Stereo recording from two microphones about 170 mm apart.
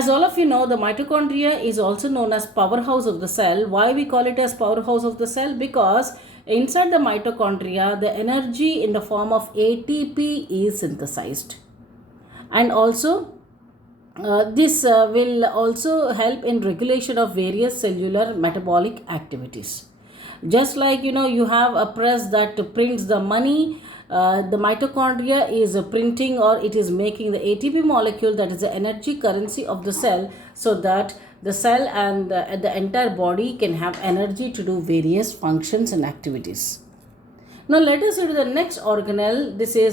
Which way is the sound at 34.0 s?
20° right (ahead or behind).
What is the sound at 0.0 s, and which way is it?
A woman's voice, 40° right (ahead or behind).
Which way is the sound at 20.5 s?
35° right (ahead or behind).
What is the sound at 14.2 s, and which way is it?
Speech, 30° right (ahead or behind).